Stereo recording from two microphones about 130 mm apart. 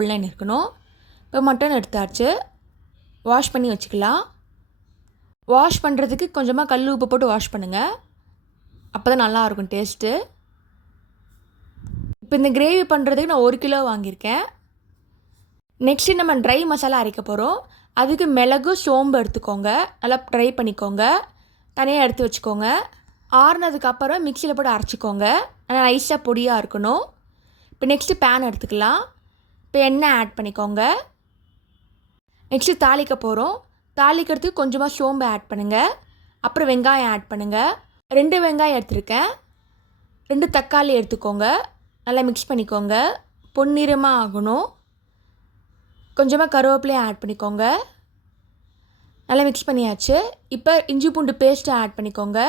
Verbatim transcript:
உள்ளேன்னு இருக்கணும். இப்போ மட்டன் எடுத்தாச்சு, வாஷ் பண்ணி வச்சுக்கலாம். வாஷ் பண்ணுறதுக்கு கொஞ்சமாக கல் உப்பு போட்டு வாஷ் பண்ணுங்கள், அப்போ தான் நல்லாயிருக்கும் டேஸ்ட்டு. இப்போ இந்த கிரேவி பண்ணுறதுக்கு நான் ஒரு கிலோ வாங்கியிருக்கேன். நெக்ஸ்ட்டு நம்ம ட்ரை மசாலா அரைக்க போகிறோம். அதுக்கு மிளகு சோம்பு எடுத்துக்கோங்க, நல்லா ட்ரை பண்ணிக்கோங்க, தனியாக எடுத்து வச்சுக்கோங்க. ஆறுனதுக்கப்புறம் மிக்சியில் போட்டு அரைச்சிக்கோங்க, நல்லா நைஸாக பொடியாக இருக்கணும். இப்போ நெக்ஸ்ட்டு பேன் எடுத்துக்கலாம். இப்போ எண்ணெய் ஆட் பண்ணிக்கோங்க. நெக்ஸ்ட்டு தாளிக்க போகிறோம். தாளிக்கிறதுக்கு கொஞ்சமாக சோம்பு ஆட் பண்ணுங்கள், அப்புறம் வெங்காயம் ஆட் பண்ணுங்கள். ரெண்டு வெங்காயம் எடுத்துருக்கேன். ரெண்டு தக்காளி எடுத்துக்கோங்க, நல்லா மிக்ஸ் பண்ணிக்கோங்க, பொன்னிறமாக ஆகணும். கொஞ்சமாக கருவேப்பிலையும் ஆட் பண்ணிக்கோங்க, நல்லா மிக்ஸ் பண்ணியாச்சு. இப்போ இஞ்சி பூண்டு பேஸ்ட்டு ஆட் பண்ணிக்கோங்க.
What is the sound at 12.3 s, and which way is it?
Speech, 60° right (ahead or behind).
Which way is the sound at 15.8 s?
60° right (ahead or behind).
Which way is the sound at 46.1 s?
45° right (ahead or behind).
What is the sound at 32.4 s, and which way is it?
Speech, 55° right (ahead or behind).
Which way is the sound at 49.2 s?
55° right (ahead or behind).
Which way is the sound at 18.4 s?
55° right (ahead or behind).